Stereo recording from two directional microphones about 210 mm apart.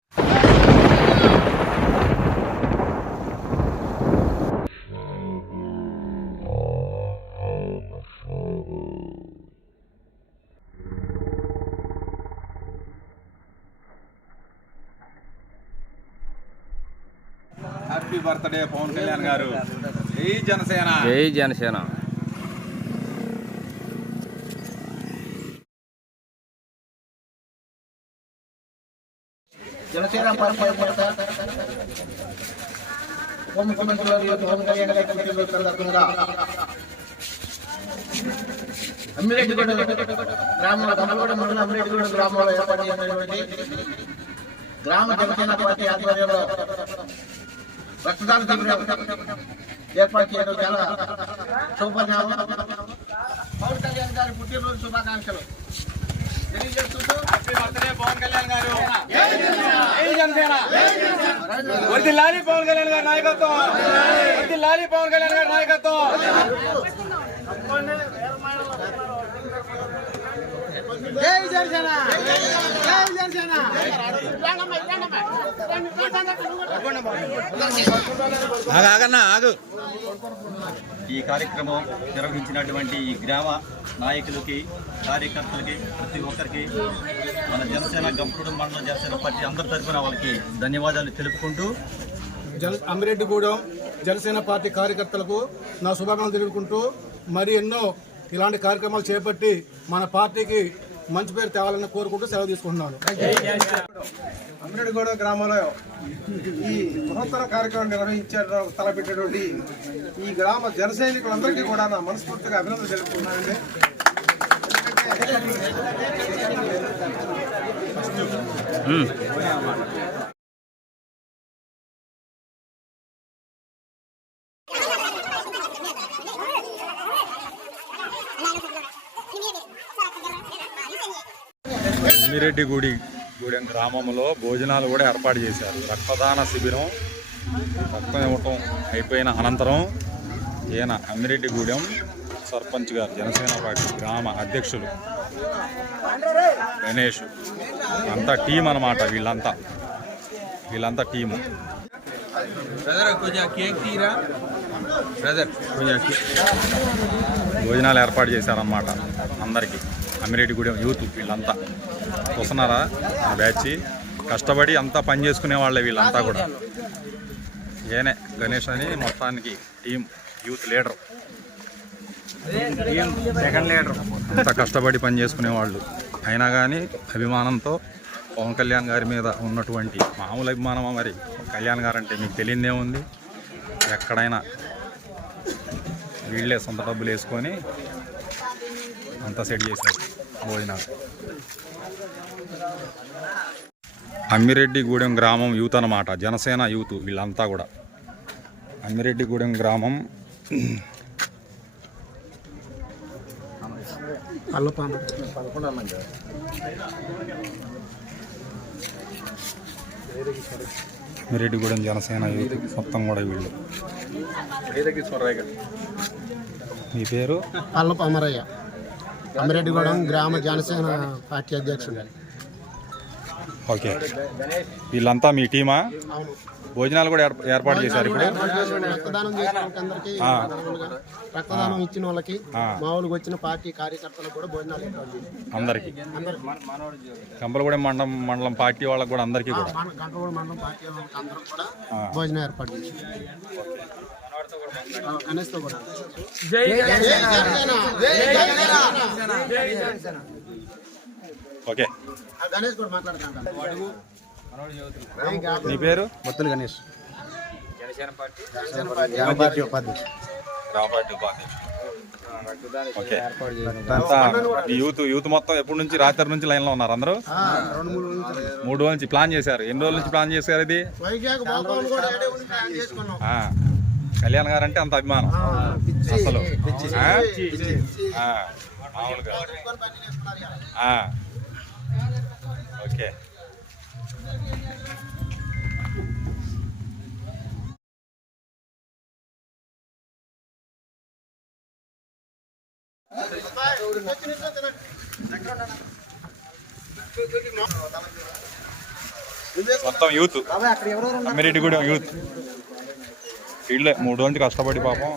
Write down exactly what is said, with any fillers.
Happy birthday Pawan Kalyan గారు. జై జనసేన, జై జనసేన. జనసేన పరిపాలన ఉప ముఖ్యమంత్రి పవన్ కళ్యాణ్ గారి సందర్భంగా అమ్మిరెడ్డిగూడ గ్రామంలో దమలగూడ మండలం అమ్మిరెడ్డిగూడ గ్రామంలో ఏర్పాటు చేసినటువంటి గ్రామ జనసేన పార్టీ ఆధ్వర్యంలో రక్తదాన శిబిరం ఏర్పాటు చేయడం చాలా శుభపరిణామం. పవన్ కళ్యాణ్ గారి పుట్టినరోజు శుభాకాంక్షలు తెలియజేస్తుంటూ పవన్ కళ్యాణ్ గారు వర్ధిల్లాలి, పవన్ కళ్యాణ్ గారి నాయకత్వం వర్ధిల్లాలి, పవన్ కళ్యాణ్ గారి నాయకత్వం. జై జనసేన, జై జనసేన. ఈ కార్యక్రమం నిర్వహించినటువంటి ఈ గ్రామ నాయకులకి, కార్యకర్తలకి, ప్రతి ఒక్కరికి మన జనసేన గంపగూడెం మండల జనసేన పార్టీ అందరి తరఫున వాళ్ళకి ధన్యవాదాలు తెలుపుకుంటూ జన అమ్మిరెడ్డిగూడెం జనసేన పార్టీ కార్యకర్తలకు నా శుభాకాంక్షలు తెలుపుకుంటూ మరి ఎన్నో ఇలాంటి కార్యక్రమాలు చేపట్టి మన పార్టీకి మంచి పేరు తేవాలని కోరుకుంటూ సెలవు తీసుకుంటున్నాను. అమ్మిరెడ్డిగూడెం గ్రామంలో ఈ బృహత్తర కార్యక్రమం నిర్వహించారు తలపెట్టేటువంటి ఈ గ్రామ జన సైనికులందరికీ కూడా నా మనస్ఫూర్తిగా అభినందనలు తెలుపుతున్నానండి. అమ్మిరెడ్డిగూడి గూడెం గ్రామంలో భోజనాలు కూడా ఏర్పాటు చేశారు. రక్తదాన శిబిరం రక్తం ఇవ్వటం అయిపోయిన అనంతరం ఈయన అమ్మిరెడ్డిగూడెం సర్పంచ్ గారు, జనసేన పార్టీ గ్రామ అధ్యక్షులు గణేష్ అంతా టీం అన్నమాట. వీళ్ళంతా వీళ్ళంతా టీము. భోజనాలు ఏర్పాటు చేశారన్నమాట అందరికీ. అమ్మిరెడ్డిగూడెం యూత్ వీళ్ళంతా చూస్తున్నారా, ఆ బ్యాచ్ కష్టపడి అంతా పని చేసుకునే వాళ్ళే వీళ్ళంతా కూడా. ఏనే గణేష్ అని మొత్తానికి team youth leader. Second leader. అంత కష్టపడి పని చేసుకునే వాళ్ళు అయినా కానీ అభిమానంతో పవన్ కళ్యాణ్ గారి మీద ఉన్నటువంటి మామూలు అభిమానమా మరి కళ్యాణ్ గారు అంటే మీకు తెలియదే ఉంది. ఎక్కడైనా వీళ్ళే సొంత డబ్బులు వేసుకొని అంతా సెట్ చేశారు భోజనాలు. అమ్మిరెడ్డిగూడెం గ్రామం యూత్ అన్నమాట, జనసేన యూత్ వీళ్ళంతా కూడా. అమ్మిరెడ్డిగూడెం గ్రామం అమ్మిరెడ్డిగూడెం జనసేన యూత్ మొత్తం కూడా వీళ్ళు. మీ పేరు? అల్లప అమరయ్య, అమ్మిరెడ్డిగూడెం గ్రామ జనసేన పార్టీ అధ్యక్షుడు. ఓకే, వీళ్ళంతా మీ టీమా? భోజనాలు కూడా ఏర్పాటు చేశారు ఇప్పుడు. రక్తదానం చేసిన వాళ్ళకి, రక్తదానం ఇచ్చిన వాళ్ళకి, మామూలుగా వచ్చిన పార్టీ కార్యకర్తలకు కూడా భోజనాలు అందరికి. గంపలగూడెం మండలం మండలం పార్టీ వాళ్ళకి కూడా అందరికీ కూడా గంపలగూడెం మండలం పార్టీ వాళ్ళకి అందరికి కూడా భోజనం ఏర్పాటు చేశారు. ఓకే, గణేష్ కూడా మాట్లాడతాను. నీ పేరు? మొత్తం గణేష్, జనసేన పార్టీ గ్రామ పార్టీ ఉపాధ్యక్షుడు. గ్రామ పార్టీ ఉపాధ్యక్షుడు. యూత్ యూత్ మొత్తం ఎప్పటి నుంచి? రాత్రి నుంచి లైన్ లో ఉన్నారు అందరూ. మూడు రోజుల నుంచి ప్లాన్ చేశారు. ఎన్ని రోజుల నుంచి ప్లాన్ చేశారు ఇది? కళ్యాణ్ గారు అంటే అంత అభిమానం అసలు. ఓకే, మొత్తం యూత్, అమ్మిరెడ్డిగూడెం యూత్ వీళ్ళే మూడు రోజులు కష్టపడి పాపం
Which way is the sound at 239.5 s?
10° left (ahead or behind).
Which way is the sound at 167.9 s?
5° left (ahead or behind).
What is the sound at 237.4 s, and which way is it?
A man's voice, 40° right (ahead or behind).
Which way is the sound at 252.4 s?
15° left (ahead or behind).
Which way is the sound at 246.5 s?
10° left (ahead or behind).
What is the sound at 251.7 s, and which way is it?
A man's voice, 40° right (ahead or behind).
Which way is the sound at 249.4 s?
10° left (ahead or behind).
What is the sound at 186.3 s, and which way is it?
Speech, 10° left (ahead or behind).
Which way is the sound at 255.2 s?
10° left (ahead or behind).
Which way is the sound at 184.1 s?
5° left (ahead or behind).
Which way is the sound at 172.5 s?
10° left (ahead or behind).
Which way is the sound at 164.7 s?
Centre (ahead or behind).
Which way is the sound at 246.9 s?
30° left (ahead or behind).